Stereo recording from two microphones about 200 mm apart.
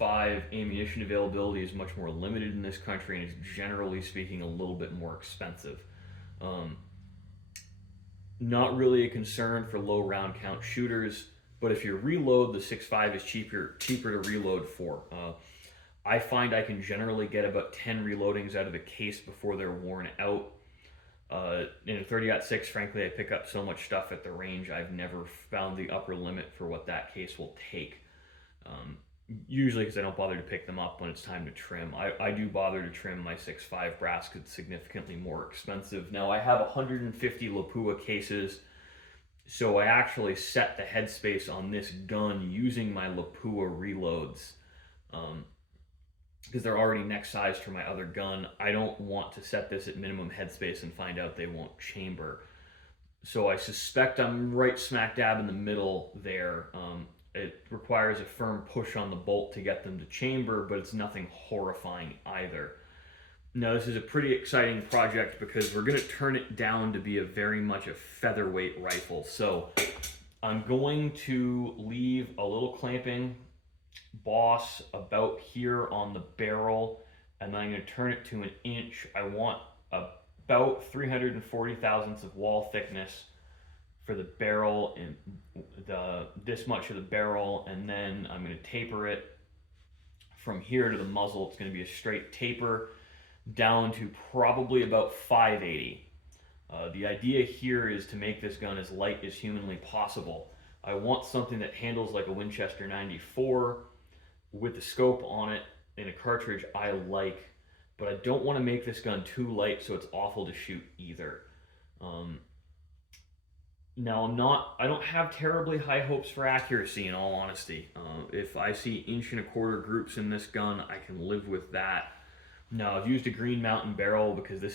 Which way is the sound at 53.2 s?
50° left (ahead or behind).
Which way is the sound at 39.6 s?
50° left (ahead or behind).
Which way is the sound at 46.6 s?
50° left (ahead or behind).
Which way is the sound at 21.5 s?
50° left (ahead or behind).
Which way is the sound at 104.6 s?
45° left (ahead or behind).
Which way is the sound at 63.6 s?
50° left (ahead or behind).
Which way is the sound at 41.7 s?
50° left (ahead or behind).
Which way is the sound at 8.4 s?
50° left (ahead or behind).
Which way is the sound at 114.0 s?
40° left (ahead or behind).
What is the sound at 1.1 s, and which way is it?
Speech, 50° left (ahead or behind).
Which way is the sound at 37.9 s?
50° left (ahead or behind).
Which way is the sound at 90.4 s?
40° left (ahead or behind).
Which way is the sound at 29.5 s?
50° left (ahead or behind).